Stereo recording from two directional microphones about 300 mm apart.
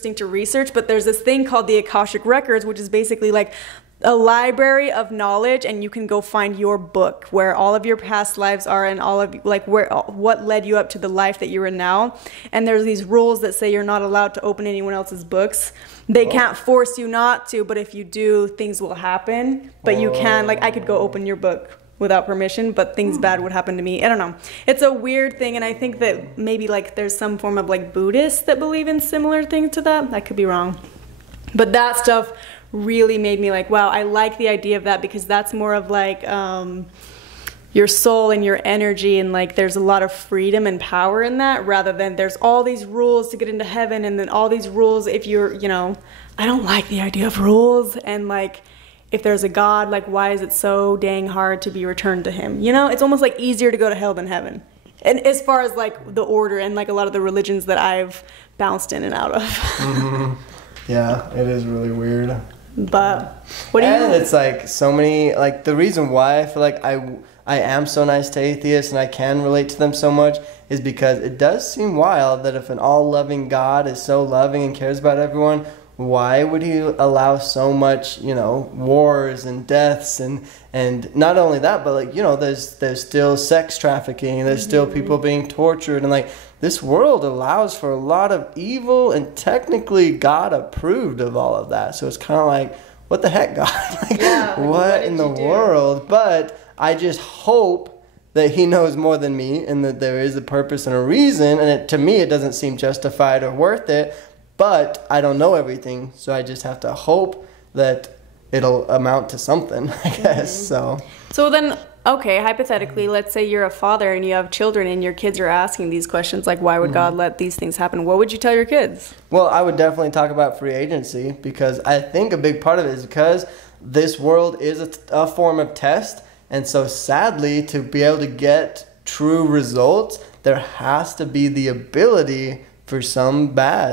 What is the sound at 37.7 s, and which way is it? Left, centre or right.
Speech, centre.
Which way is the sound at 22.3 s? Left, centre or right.
Centre.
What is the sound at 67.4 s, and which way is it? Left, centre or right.
Speech, centre.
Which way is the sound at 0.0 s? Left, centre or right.
Centre.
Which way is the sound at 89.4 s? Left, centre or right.
Centre.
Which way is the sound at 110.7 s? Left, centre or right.
Centre.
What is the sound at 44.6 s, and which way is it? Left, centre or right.
Speech, centre.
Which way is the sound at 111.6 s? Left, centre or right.
Centre.